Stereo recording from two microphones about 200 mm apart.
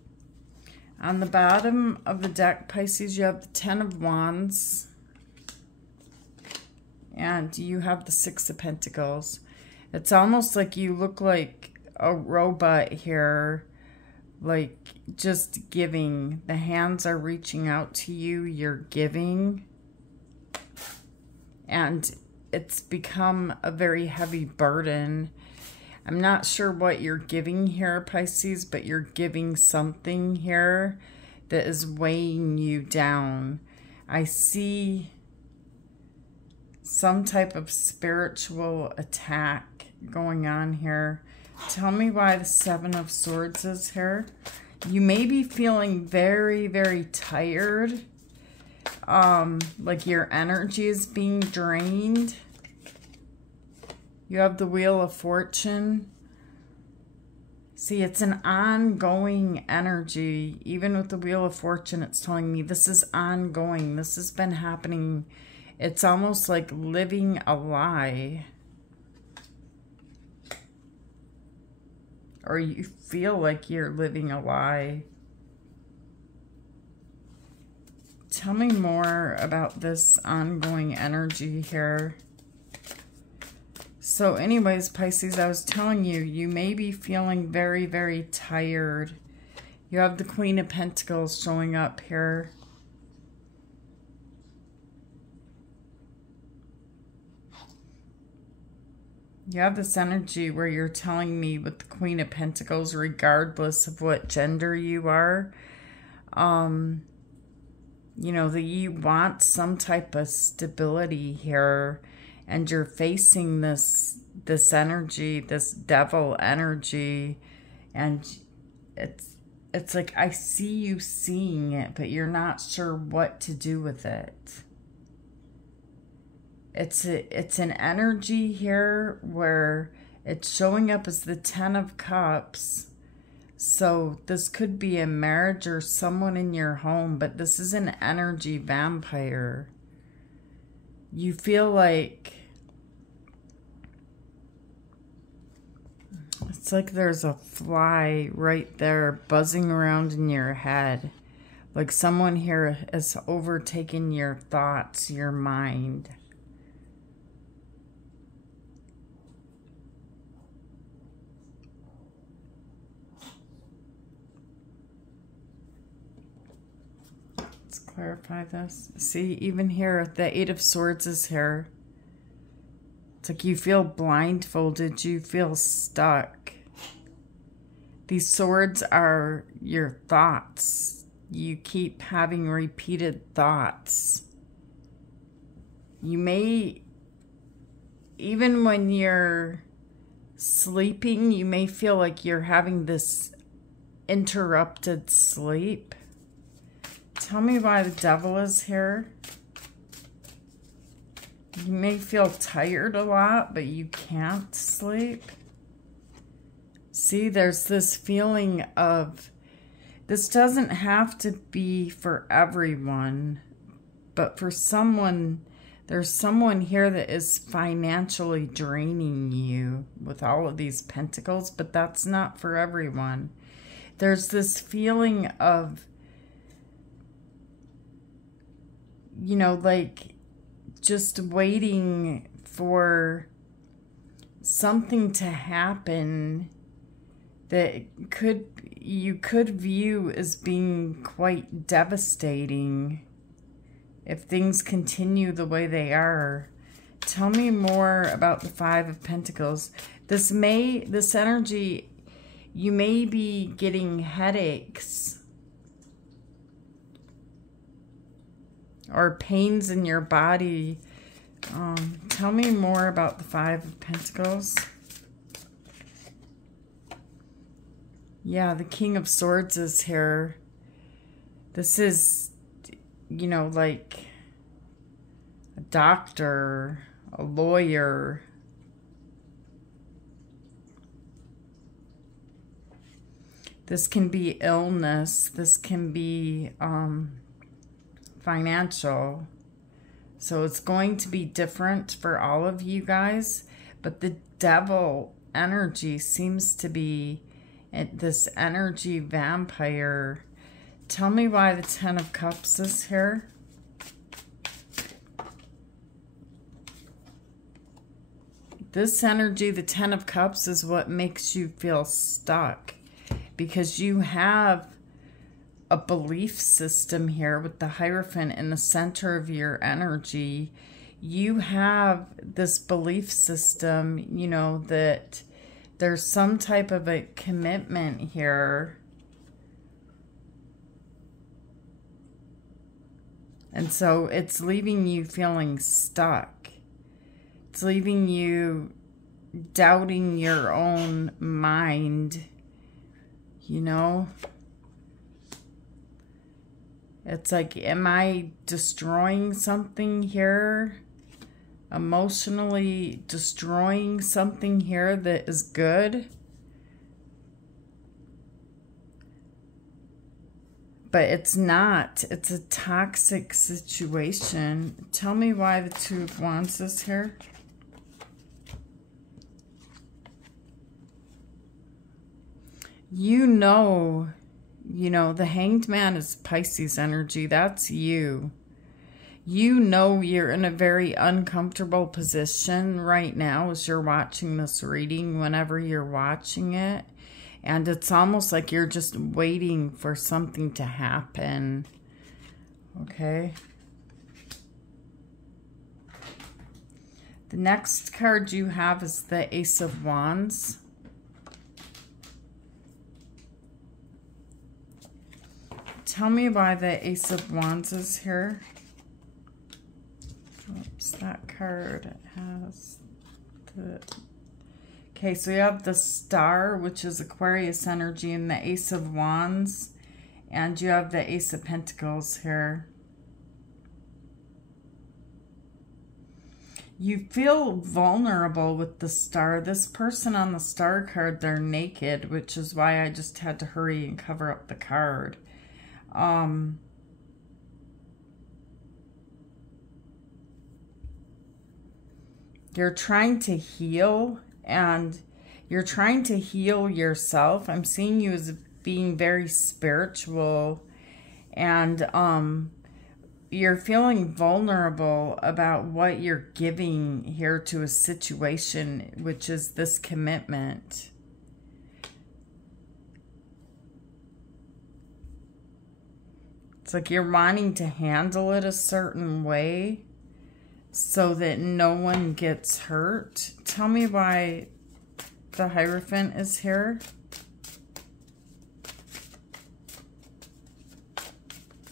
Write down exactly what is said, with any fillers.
On the bottom of the deck, Pisces, you have the Ten of Wands. And you have the Six of Pentacles. It's almost like you look like a robot here. Like just giving. The hands are reaching out to you. You're giving. And it's become a very heavy burden. I'm not sure what you're giving here, Pisces, but you're giving something here that is weighing you down. I see some type of spiritual attack going on here. Tell me why the Seven of Swords is here. You may be feeling very, very tired. Um, like your energy is being drained. You have the Wheel of Fortune. See, it's an ongoing energy. Even with the Wheel of Fortune, it's telling me this is ongoing. This has been happening. It's almost like living a lie. Or you feel like you're living a lie. Tell me more about this ongoing energy here. So anyways, Pisces, I was telling you, you may be feeling very, very tired. You have the Queen of Pentacles showing up here. You have this energy where you're telling me with the Queen of Pentacles, regardless of what gender you are, um, you know, that you want some type of stability here. And you're facing this this energy, this devil energy, and it's it's like I see you seeing it, but you're not sure what to do with it. It's a, it's an energy here where it's showing up as the Ten of Cups. So this could be a marriage or someone in your home, but this is an energy vampire. You feel like it's like there's a fly right there buzzing around in your head. Like someone here has overtaken your thoughts, your mind. Let's clarify this. See, even here, the Eight of Swords is here. It's like you feel blindfolded, you feel stuck. These swords are your thoughts. You keep having repeated thoughts. You may, even when you're sleeping, you may feel like you're having this interrupted sleep. Tell me why the Devil is here. You may feel tired a lot, but you can't sleep. See, there's this feeling of, this doesn't have to be for everyone, but for someone, there's someone here that is financially draining you with all of these pentacles, but that's not for everyone. There's this feeling of, you know, like, just waiting for something to happen that could you could view as being quite devastating if things continue the way they are. Tell me more about the Five of Pentacles. This may this energy, you may be getting headaches or pains in your body. Um, tell me more about the Five of Pentacles. Yeah, the King of Swords is here. This is, you know, like a doctor, a lawyer. This can be illness. This can be um, financial. So it's going to be different for all of you guys. But the devil energy seems to be this energy vampire. Tell me why the Ten of Cups is here. This energy, the Ten of Cups, is what makes you feel stuck. Because you have a belief system here with the Hierophant in the center of your energy. You have this belief system, you know, that there's some type of a commitment here. And so it's leaving you feeling stuck. It's leaving you doubting your own mind, you know. It's like, am I destroying something here? Emotionally destroying something here that is good? But it's not. It's a toxic situation. Tell me why the Two of Wands is here. You know, you know, the Hanged Man is Pisces energy. That's you. You know you're in a very uncomfortable position right now as you're watching this reading, whenever you're watching it. And it's almost like you're just waiting for something to happen. Okay. The next card you have is the Ace of Wands. Tell me why the Ace of Wands is here. Oops, that card has the... Okay, so you have the Star, which is Aquarius energy, and the Ace of Wands. And you have the Ace of Pentacles here. You feel vulnerable with the Star. This person on the Star card, they're naked, which is why I just had to hurry and cover up the card. Um... You're trying to heal, and you're trying to heal yourself. I'm seeing you as being very spiritual, and um, you're feeling vulnerable about what you're giving here to a situation, which is this commitment. It's like you're wanting to handle it a certain way so that no one gets hurt. Tell me why the Hierophant is here.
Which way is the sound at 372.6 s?
50° left (ahead or behind).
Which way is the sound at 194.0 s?
60° left (ahead or behind).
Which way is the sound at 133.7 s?
60° left (ahead or behind).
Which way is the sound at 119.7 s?
55° left (ahead or behind).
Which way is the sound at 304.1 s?
40° left (ahead or behind).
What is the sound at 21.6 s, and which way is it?
Speech, 50° left (ahead or behind).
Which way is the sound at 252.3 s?
60° left (ahead or behind).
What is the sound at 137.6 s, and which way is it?
Speech, 60° left (ahead or behind).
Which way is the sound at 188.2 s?
60° left (ahead or behind).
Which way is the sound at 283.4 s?
55° left (ahead or behind).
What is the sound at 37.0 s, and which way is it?
Speech, 60° left (ahead or behind).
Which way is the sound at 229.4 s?
60° left (ahead or behind).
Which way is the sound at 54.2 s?
55° left (ahead or behind).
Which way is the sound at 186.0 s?
50° left (ahead or behind).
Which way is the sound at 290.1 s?
60° left (ahead or behind).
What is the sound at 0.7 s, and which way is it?
Speech, 50° left (ahead or behind).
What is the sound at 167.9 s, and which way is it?
A woman's voice, 50° left (ahead or behind).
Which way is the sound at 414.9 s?
55° left (ahead or behind).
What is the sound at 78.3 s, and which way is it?
Speech, 55° left (ahead or behind).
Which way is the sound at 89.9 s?
50° left (ahead or behind).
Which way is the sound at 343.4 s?
50° left (ahead or behind).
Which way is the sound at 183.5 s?
50° left (ahead or behind).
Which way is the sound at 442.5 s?
55° left (ahead or behind).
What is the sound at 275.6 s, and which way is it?
Speech, 60° left (ahead or behind).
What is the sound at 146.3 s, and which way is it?
Speech, 50° left (ahead or behind).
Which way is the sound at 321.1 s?
55° left (ahead or behind).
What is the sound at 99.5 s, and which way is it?
Speech, 55° left (ahead or behind).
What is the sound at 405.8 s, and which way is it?
Speech, 50° left (ahead or behind).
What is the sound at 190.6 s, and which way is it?
Speech, 55° left (ahead or behind).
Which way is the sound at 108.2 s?
60° left (ahead or behind).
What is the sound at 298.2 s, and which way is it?
Speech, 60° left (ahead or behind).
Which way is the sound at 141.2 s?
55° left (ahead or behind).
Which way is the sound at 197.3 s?
60° left (ahead or behind).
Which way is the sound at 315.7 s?
55° left (ahead or behind).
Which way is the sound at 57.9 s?
60° left (ahead or behind).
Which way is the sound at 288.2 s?
60° left (ahead or behind).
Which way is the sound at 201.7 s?
65° left (ahead or behind).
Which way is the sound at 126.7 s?
55° left (ahead or behind).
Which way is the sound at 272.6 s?
55° left (ahead or behind).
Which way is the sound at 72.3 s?
60° left (ahead or behind).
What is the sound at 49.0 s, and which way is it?
Speech, 60° left (ahead or behind).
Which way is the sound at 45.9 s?
55° left (ahead or behind).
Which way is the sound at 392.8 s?
60° left (ahead or behind).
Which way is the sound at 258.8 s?
60° left (ahead or behind).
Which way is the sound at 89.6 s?
35° left (ahead or behind).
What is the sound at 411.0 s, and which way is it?
Speech, 50° left (ahead or behind).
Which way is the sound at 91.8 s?
60° left (ahead or behind).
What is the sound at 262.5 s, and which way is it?
Speech, 55° left (ahead or behind).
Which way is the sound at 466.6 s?
55° left (ahead or behind).